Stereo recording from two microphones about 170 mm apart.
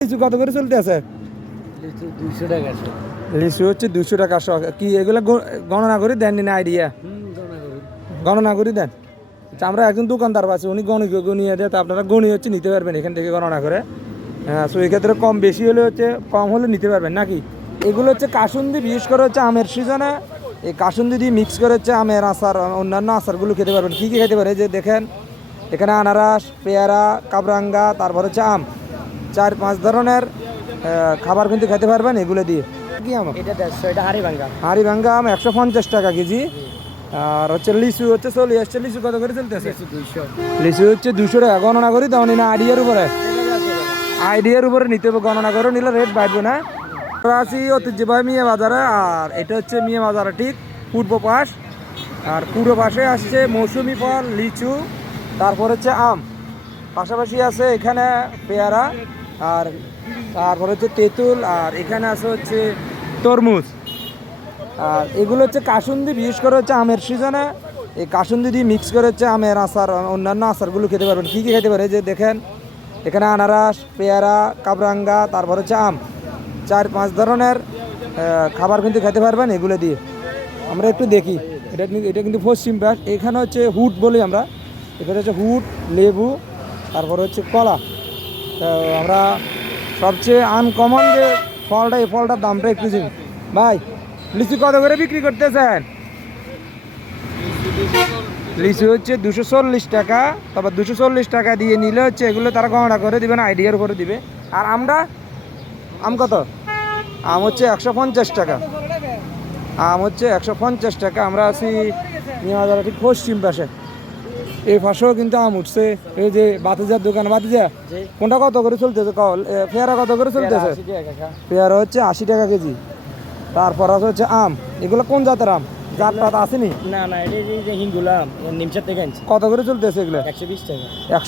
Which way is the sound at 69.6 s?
20° right (ahead or behind).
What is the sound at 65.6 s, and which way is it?
Speech, 15° right (ahead or behind).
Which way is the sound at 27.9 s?
20° right (ahead or behind).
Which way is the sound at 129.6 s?
10° right (ahead or behind).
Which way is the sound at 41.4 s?
30° right (ahead or behind).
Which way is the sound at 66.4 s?
10° left (ahead or behind).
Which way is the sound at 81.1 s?
40° right (ahead or behind).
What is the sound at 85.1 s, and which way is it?
Speech, 40° right (ahead or behind).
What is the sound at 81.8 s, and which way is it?
Speech, 30° right (ahead or behind).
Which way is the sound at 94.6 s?
15° right (ahead or behind).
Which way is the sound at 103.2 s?
10° left (ahead or behind).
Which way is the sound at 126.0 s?
15° right (ahead or behind).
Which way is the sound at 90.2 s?
10° right (ahead or behind).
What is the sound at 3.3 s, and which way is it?
Speech, 20° right (ahead or behind).